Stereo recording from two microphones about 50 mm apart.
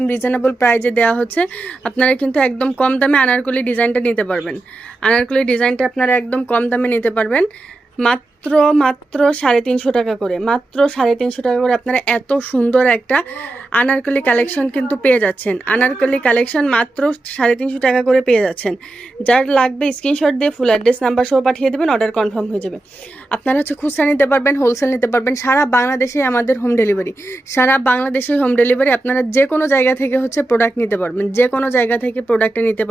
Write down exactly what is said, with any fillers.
Reasonable প্রাইজে দেওয়া হচ্ছে। আপনারা কিন্তু একদম কম দামে আনারকলি ডিজাইনটা নিতে পারবেন। আনারকলি ডিজাইনটা আপনারা একদম কম দামে নিতে পারবেন, মাত্র মাত্র সাড়ে তিনশো টাকা করে। মাত্র সাড়ে তিনশো টাকা করে আপনারা এত সুন্দর একটা আনারকলি কালেকশন কিন্তু পেয়ে যাচ্ছেন। আনারকলি কালেকশন মাত্র সাড়ে তিনশো টাকা করে পেয়ে যাচ্ছেন। যার লাগবে স্ক্রিনশট দিয়ে ফুল অ্যাড্রেস নাম্বার সহ পাঠিয়ে দেবেন, অর্ডার কনফার্ম হয়ে যাবে। আপনারা হচ্ছে খুচরা নিতে পারবেন, হোলসেল নিতে পারবেন, সারা বাংলাদেশে আমাদের হোম ডেলিভারি। সারা বাংলাদেশে হোম ডেলিভারি, আপনারা যে কোনো জায়গা থেকে হচ্ছে প্রোডাক্ট নিতে পারবেন, যে কোনো জায়গা থেকে প্রোডাক্টটা নিতে পারবেন।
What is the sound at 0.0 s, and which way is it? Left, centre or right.
Speech, left.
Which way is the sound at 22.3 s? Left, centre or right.
Left.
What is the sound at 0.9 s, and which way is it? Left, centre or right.
Speech, left.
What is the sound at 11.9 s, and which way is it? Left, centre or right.
Speech, left.